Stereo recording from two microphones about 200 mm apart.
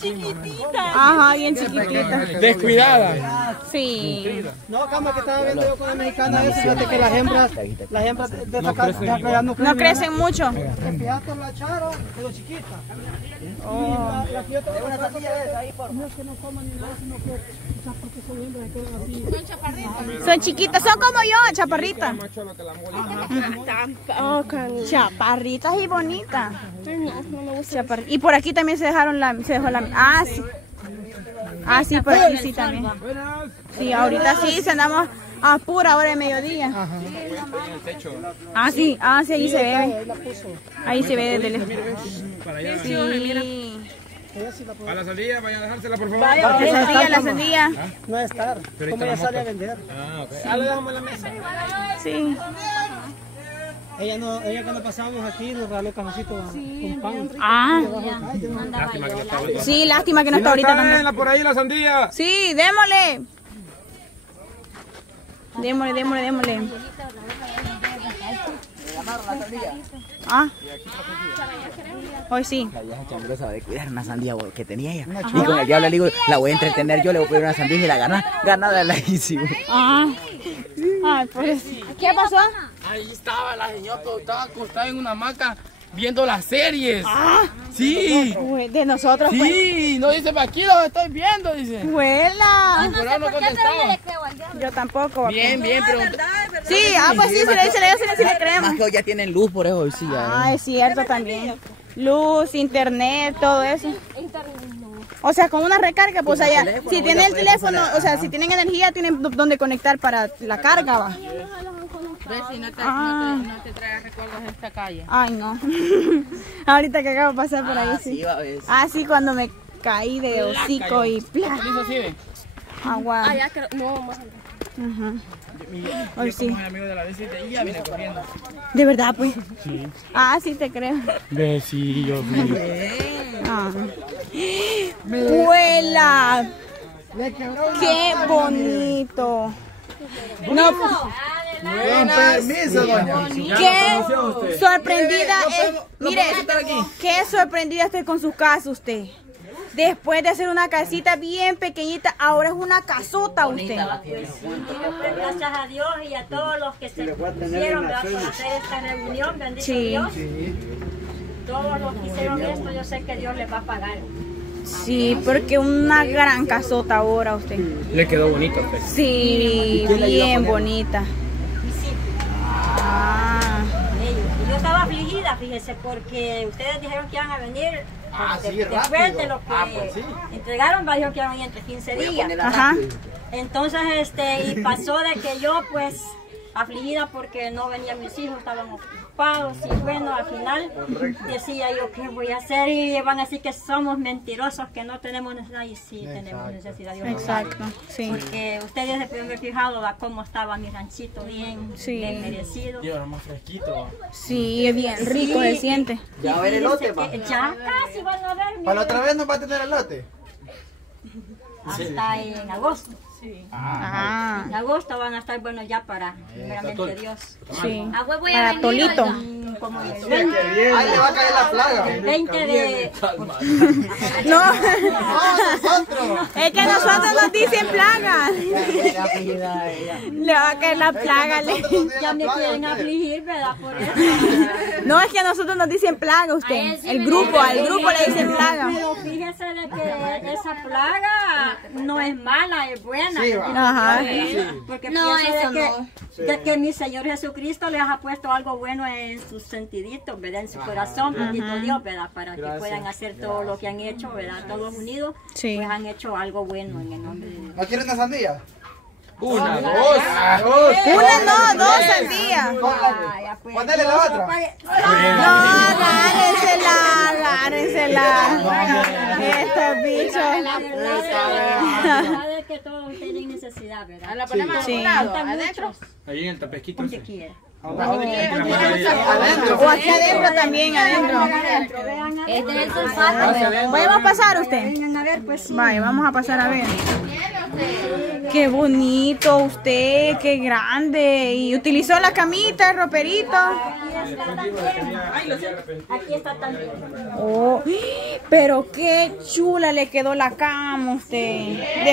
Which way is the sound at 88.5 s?
35° left (ahead or behind).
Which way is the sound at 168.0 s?
50° right (ahead or behind).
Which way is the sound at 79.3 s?
50° right (ahead or behind).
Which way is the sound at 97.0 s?
20° left (ahead or behind).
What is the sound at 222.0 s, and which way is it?
A woman's voice, 25° left (ahead or behind).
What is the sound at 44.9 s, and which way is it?
A man's voice, 70° right (ahead or behind).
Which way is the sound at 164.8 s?
Centre (ahead or behind).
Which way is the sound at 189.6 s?
5° right (ahead or behind).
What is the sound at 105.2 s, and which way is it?
Speech, 15° right (ahead or behind).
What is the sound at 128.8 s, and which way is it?
Speech, 25° left (ahead or behind).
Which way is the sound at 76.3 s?
Centre (ahead or behind).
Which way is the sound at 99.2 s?
30° left (ahead or behind).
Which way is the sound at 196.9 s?
5° right (ahead or behind).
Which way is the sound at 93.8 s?
20° right (ahead or behind).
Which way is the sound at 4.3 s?
65° right (ahead or behind).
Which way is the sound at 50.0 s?
30° right (ahead or behind).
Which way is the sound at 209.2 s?
35° right (ahead or behind).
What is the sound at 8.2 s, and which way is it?
Speech, 15° right (ahead or behind).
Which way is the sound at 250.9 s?
5° left (ahead or behind).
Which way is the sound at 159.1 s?
Centre (ahead or behind).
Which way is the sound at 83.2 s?
5° right (ahead or behind).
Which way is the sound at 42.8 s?
55° left (ahead or behind).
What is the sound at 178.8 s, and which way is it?
Speech, 5° left (ahead or behind).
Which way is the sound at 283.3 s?
15° right (ahead or behind).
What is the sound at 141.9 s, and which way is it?
Speech, 20° left (ahead or behind).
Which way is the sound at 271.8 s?
Centre (ahead or behind).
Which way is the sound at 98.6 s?
45° left (ahead or behind).